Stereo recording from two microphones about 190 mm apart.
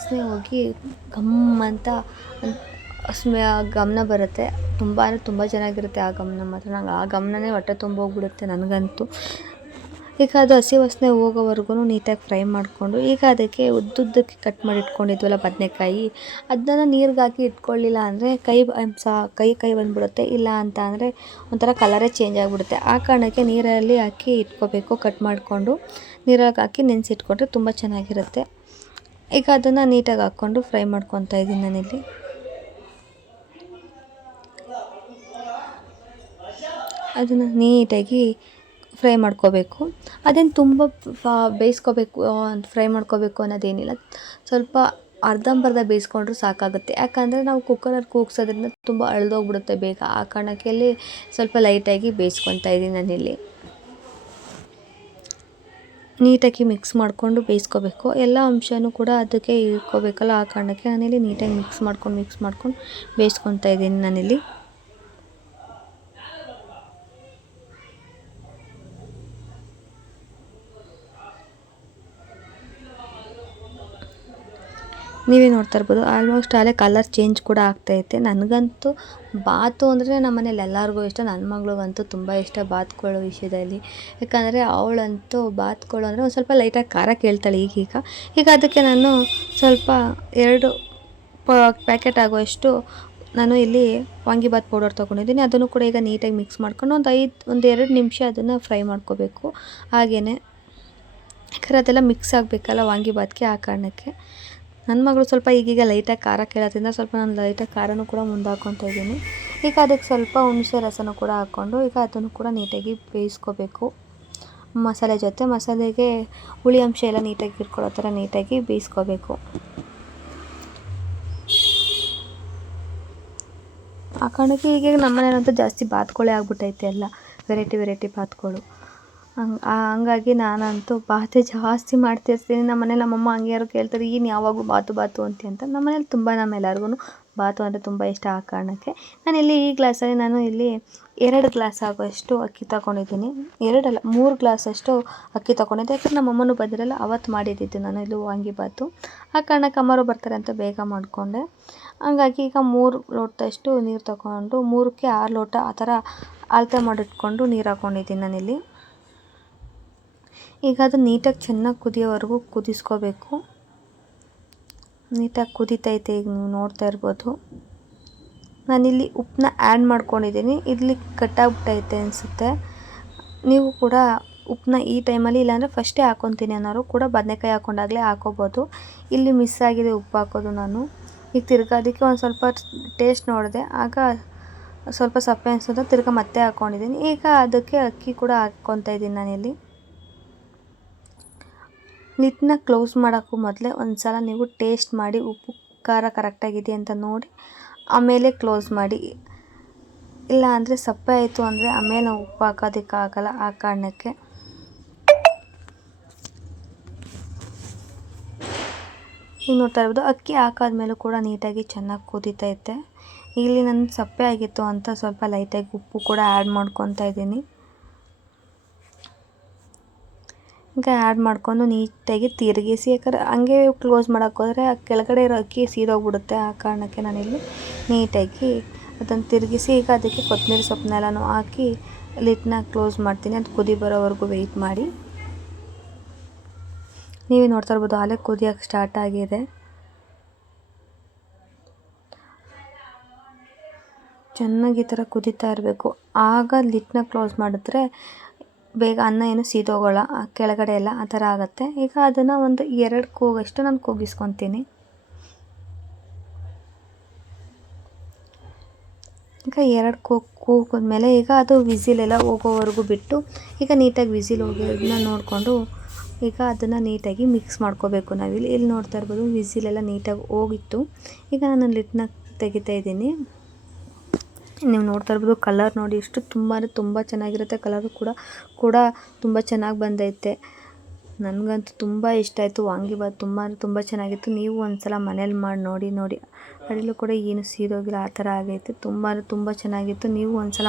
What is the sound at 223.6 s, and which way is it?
A woman's voice, 10° right (ahead or behind).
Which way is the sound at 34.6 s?
25° right (ahead or behind).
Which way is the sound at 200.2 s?
15° right (ahead or behind).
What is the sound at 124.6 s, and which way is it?
A woman's voice, 10° right (ahead or behind).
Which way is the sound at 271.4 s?
Centre (ahead or behind).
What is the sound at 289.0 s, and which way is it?
A woman's voice, 10° right (ahead or behind).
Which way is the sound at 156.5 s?
10° right (ahead or behind).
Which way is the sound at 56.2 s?
30° right (ahead or behind).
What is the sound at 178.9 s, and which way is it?
A woman's voice, 15° right (ahead or behind).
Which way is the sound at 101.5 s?
30° right (ahead or behind).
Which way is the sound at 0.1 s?
20° right (ahead or behind).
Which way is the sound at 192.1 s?
15° right (ahead or behind).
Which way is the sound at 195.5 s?
25° right (ahead or behind).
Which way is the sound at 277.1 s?
15° right (ahead or behind).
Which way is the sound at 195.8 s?
15° right (ahead or behind).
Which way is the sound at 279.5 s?
15° right (ahead or behind).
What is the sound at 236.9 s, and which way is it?
A woman's voice, 10° right (ahead or behind).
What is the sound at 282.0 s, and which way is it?
A woman's voice, 15° right (ahead or behind).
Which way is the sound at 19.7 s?
25° right (ahead or behind).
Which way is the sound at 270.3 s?
15° right (ahead or behind).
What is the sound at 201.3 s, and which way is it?
A woman's voice, 15° right (ahead or behind).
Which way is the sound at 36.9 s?
25° right (ahead or behind).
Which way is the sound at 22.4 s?
25° right (ahead or behind).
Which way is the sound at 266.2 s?
Centre (ahead or behind).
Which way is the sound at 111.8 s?
20° right (ahead or behind).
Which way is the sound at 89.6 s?
35° right (ahead or behind).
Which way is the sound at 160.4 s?
15° right (ahead or behind).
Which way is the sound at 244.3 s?
15° right (ahead or behind).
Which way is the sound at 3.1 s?
20° right (ahead or behind).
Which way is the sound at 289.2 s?
5° left (ahead or behind).